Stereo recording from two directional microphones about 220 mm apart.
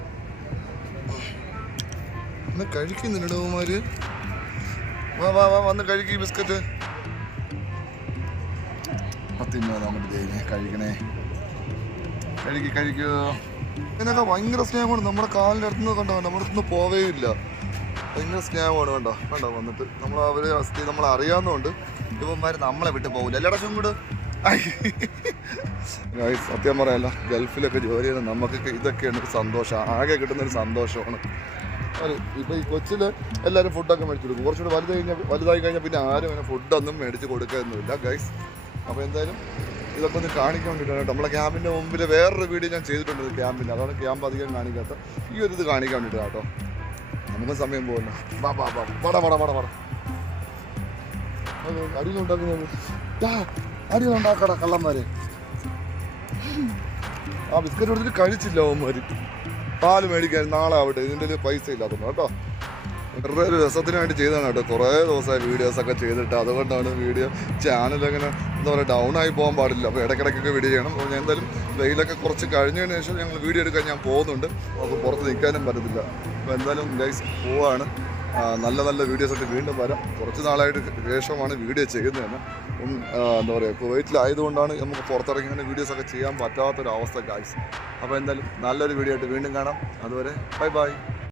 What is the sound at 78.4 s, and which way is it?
Speech, centre (ahead or behind).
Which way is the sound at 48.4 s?
5° right (ahead or behind).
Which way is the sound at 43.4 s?
10° right (ahead or behind).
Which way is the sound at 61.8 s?
15° right (ahead or behind).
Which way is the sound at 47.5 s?
15° left (ahead or behind).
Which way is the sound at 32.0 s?
20° right (ahead or behind).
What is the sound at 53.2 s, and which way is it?
Speech, 20° right (ahead or behind).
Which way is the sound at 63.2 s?
5° left (ahead or behind).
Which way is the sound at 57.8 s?
10° right (ahead or behind).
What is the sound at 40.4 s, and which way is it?
Speech, 5° right (ahead or behind).